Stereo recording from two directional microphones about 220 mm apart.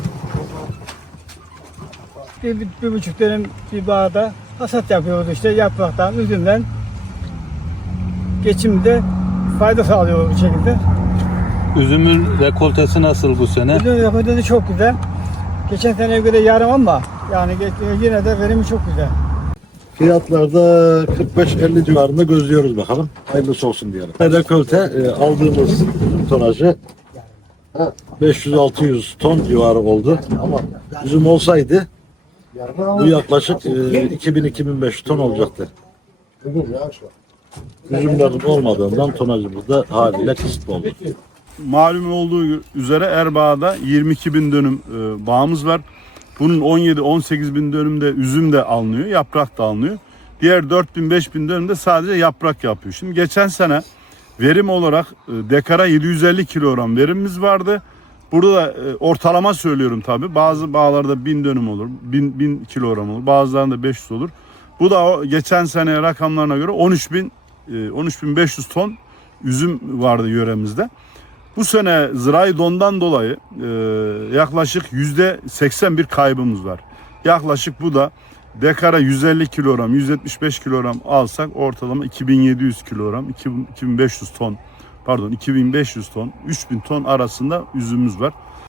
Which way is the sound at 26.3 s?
Centre (ahead or behind).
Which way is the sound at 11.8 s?
25° left (ahead or behind).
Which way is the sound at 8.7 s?
Centre (ahead or behind).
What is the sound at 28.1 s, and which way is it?
Speech, 5° right (ahead or behind).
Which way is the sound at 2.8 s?
10° right (ahead or behind).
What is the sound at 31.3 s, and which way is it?
Speech, centre (ahead or behind).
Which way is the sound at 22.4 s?
5° right (ahead or behind).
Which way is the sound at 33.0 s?
5° right (ahead or behind).